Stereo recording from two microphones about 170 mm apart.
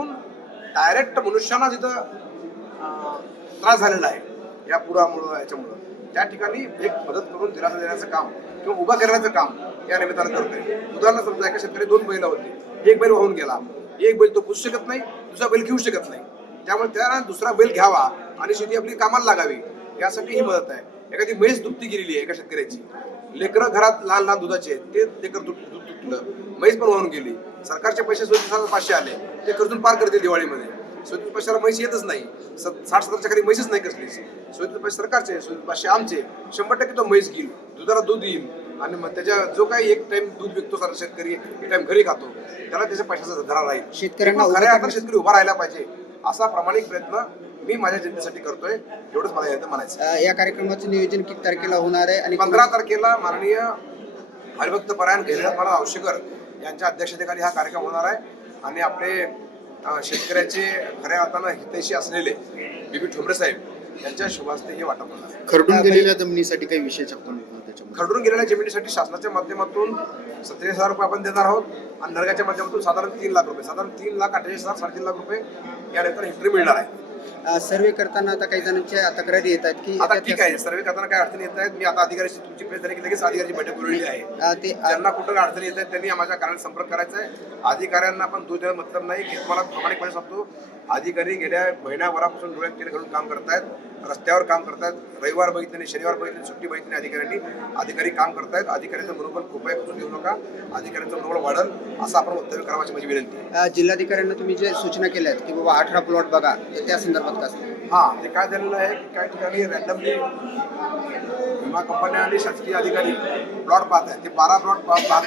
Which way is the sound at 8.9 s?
10° right (ahead or behind).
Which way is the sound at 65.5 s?
55° right (ahead or behind).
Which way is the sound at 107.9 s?
10° right (ahead or behind).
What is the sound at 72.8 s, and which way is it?
Speech, centre (ahead or behind).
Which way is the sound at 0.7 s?
5° right (ahead or behind).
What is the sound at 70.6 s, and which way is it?
Speech, centre (ahead or behind).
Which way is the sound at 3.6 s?
10° right (ahead or behind).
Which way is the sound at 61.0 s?
5° right (ahead or behind).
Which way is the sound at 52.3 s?
5° right (ahead or behind).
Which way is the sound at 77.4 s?
50° left (ahead or behind).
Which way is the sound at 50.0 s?
50° left (ahead or behind).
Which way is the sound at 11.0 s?
5° right (ahead or behind).